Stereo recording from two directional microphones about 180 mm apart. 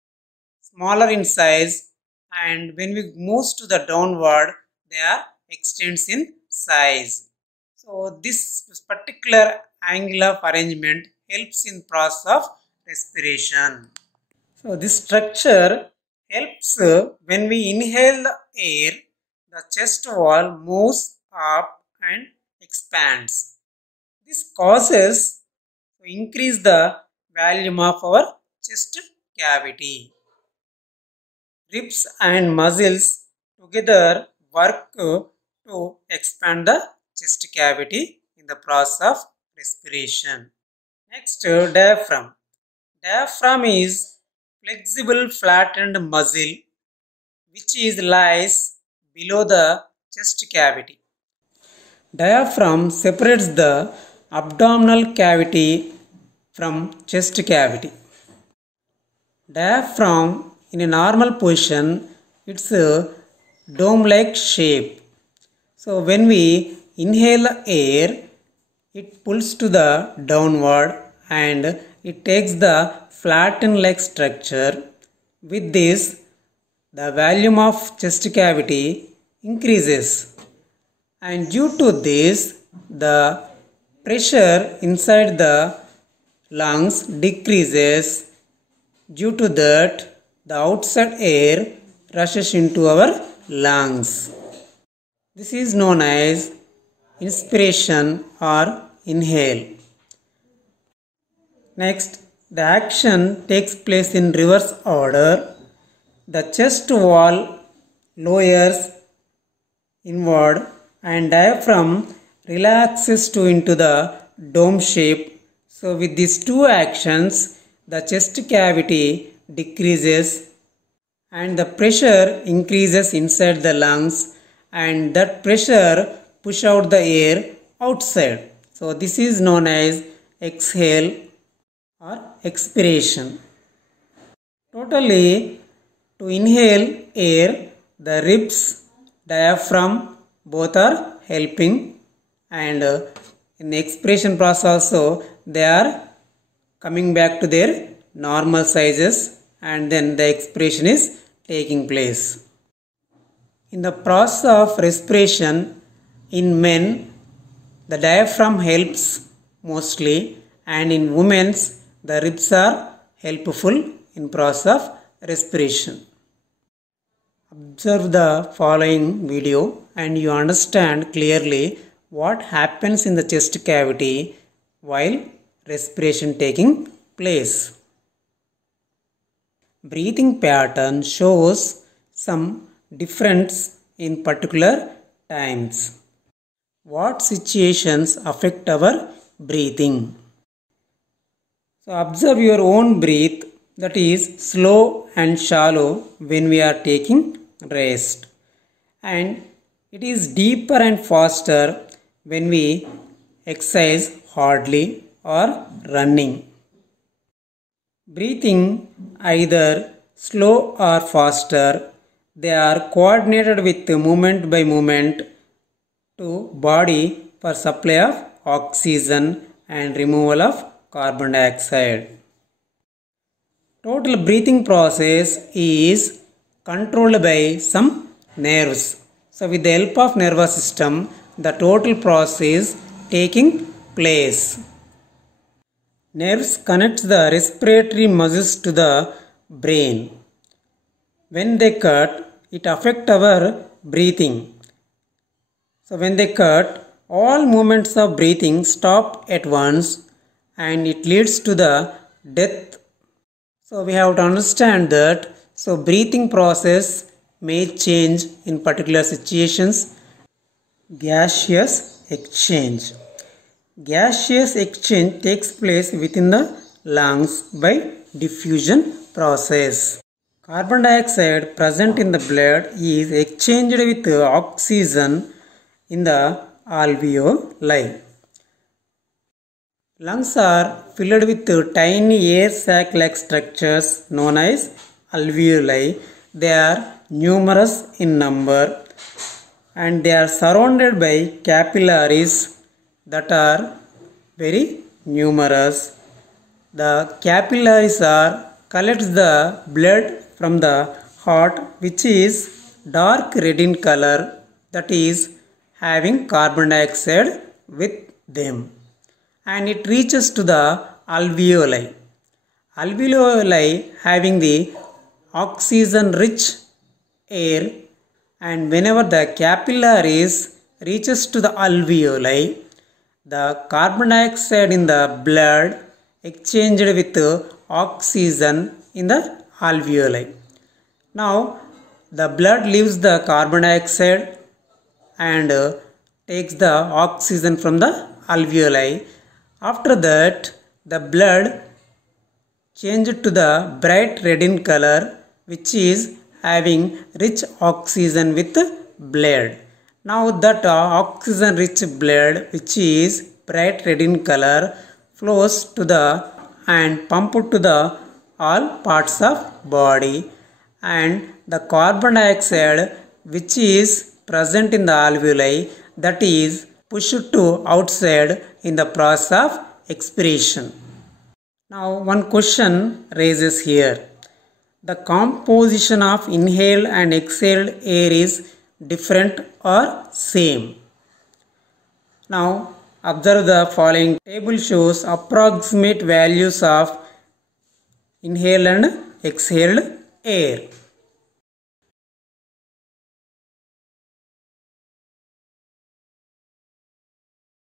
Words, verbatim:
smaller in size, and when we move to the downward, they are extends in size. So this particular angle of arrangement helps in process of respiration. So this structure helps when we inhale the air, the chest wall moves up and expands. This causes to increase the volume of our chest cavity. Ribs and muscles together work to expand the chest cavity in the process of respiration. Next, diaphragm. Diaphragm is flexible flattened muscle which is lies below the chest cavity. Diaphragm separates the abdominal cavity from chest cavity. Diaphragm in a normal position, it's a dome-like shape. So when we inhale air, it pulls to the downward and it takes the flattened-like structure. With this, the volume of chest cavity increases, and due to this, the pressure inside the lungs decreases. Due to that, the outside air rushes into our lungs. This is known as inspiration or inhale. Next, the action takes place in reverse order. The chest wall lowers inward and diaphragm relaxes to into the dome shape. So with these two actions, the chest cavity decreases and the pressure increases inside the lungs, and that pressure push out the air outside. So this is known as exhale or expiration. Totally, to inhale air, the ribs, diaphragm both are helping, and uh, in the expiration process also they are coming back to their normal sizes, and then the expiration is taking place. In the process of respiration in men, the diaphragm helps mostly, and in women the ribs are helpful in process of respiration. Observe the following video and you understand clearly what happens in the chest cavity while respiration taking place. Breathing pattern shows some difference in particular times. What situations affect our breathing? So observe your own breath, that is slow and shallow when we are taking rest, and it is deeper and faster when we exercise hardly or running. Breathing, either slow or faster, they are coordinated with movement by movement to body for supply of oxygen and removal of carbon dioxide. Total breathing process is controlled by some nerves. So with the help of nervous system, the total process is taking place. Nerves connect the respiratory muscles to the brain. When they cut, it affects our breathing. So when they cut, all movements of breathing stop at once and it leads to the death. So we have to understand that so breathing process may change in particular situations. Gaseous exchange. Gaseous exchange takes place within the lungs by diffusion process. Carbon dioxide present in the blood is exchanged with oxygen in the alveoli. Lungs are filled with tiny air sac-like structures known as alveoli. They are numerous in number and they are surrounded by capillaries that are very numerous. The capillaries are collects the blood from the heart, which is dark red in color, that is having carbon dioxide with them, and it reaches to the alveoli. Alveoli having the oxygen rich air, and whenever the capillaries reaches to the alveoli, the carbon dioxide in the blood exchanged with oxygen in the alveoli. Now the blood leaves the carbon dioxide and takes the oxygen from the alveoli. After that, the blood changed to the bright red in color, which is having rich oxygen with blood. Now that oxygen rich blood, which is bright red in color, flows to the and pumped to the all parts of body, and the carbon dioxide which is present in the alveoli, that is pushed to outside in the process of expiration. Now one question raises here. The composition of inhaled and exhaled air is different or same? Now observe the following table shows approximate values of inhaled and exhaled air.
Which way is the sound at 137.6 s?
10° left (ahead or behind).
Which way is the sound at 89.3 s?
Centre (ahead or behind).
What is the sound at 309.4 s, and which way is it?
Speech, 5° left (ahead or behind).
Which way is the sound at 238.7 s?
15° left (ahead or behind).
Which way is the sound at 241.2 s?
10° left (ahead or behind).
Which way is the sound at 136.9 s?
10° left (ahead or behind).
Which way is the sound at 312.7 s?
Centre (ahead or behind).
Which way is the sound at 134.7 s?
10° left (ahead or behind).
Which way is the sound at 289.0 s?
Centre (ahead or behind).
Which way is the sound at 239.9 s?
5° left (ahead or behind).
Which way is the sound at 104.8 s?
15° left (ahead or behind).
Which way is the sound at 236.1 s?
5° left (ahead or behind).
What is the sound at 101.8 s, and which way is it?
Speech, 10° left (ahead or behind).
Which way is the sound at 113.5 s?
5° left (ahead or behind).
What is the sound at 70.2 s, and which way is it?
Speech, centre (ahead or behind).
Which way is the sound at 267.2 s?
Centre (ahead or behind).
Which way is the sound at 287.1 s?
15° left (ahead or behind).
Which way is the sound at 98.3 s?
5° left (ahead or behind).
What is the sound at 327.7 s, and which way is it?
Speech, centre (ahead or behind).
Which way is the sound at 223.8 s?
10° left (ahead or behind).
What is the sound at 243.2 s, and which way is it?
A man's voice, 15° left (ahead or behind).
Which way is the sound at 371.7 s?
5° left (ahead or behind).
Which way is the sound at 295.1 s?
15° left (ahead or behind).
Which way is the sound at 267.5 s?
15° left (ahead or behind).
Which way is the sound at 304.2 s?
5° left (ahead or behind).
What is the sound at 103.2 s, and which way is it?
Speech, centre (ahead or behind).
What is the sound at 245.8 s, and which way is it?
A man's voice, 5° left (ahead or behind).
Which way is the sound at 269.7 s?
15° left (ahead or behind).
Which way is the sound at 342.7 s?
5° left (ahead or behind).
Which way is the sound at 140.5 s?
5° left (ahead or behind).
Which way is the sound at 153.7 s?
Centre (ahead or behind).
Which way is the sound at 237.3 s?
5° left (ahead or behind).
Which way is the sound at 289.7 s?
15° left (ahead or behind).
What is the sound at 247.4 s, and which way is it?
A man's voice, 5° left (ahead or behind).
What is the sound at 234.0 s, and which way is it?
Speech, centre (ahead or behind).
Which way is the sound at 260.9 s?
10° left (ahead or behind).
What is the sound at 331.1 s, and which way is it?
Speech, 5° left (ahead or behind).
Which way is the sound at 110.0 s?
15° left (ahead or behind).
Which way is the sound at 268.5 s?
Centre (ahead or behind).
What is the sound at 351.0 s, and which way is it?
Speech, centre (ahead or behind).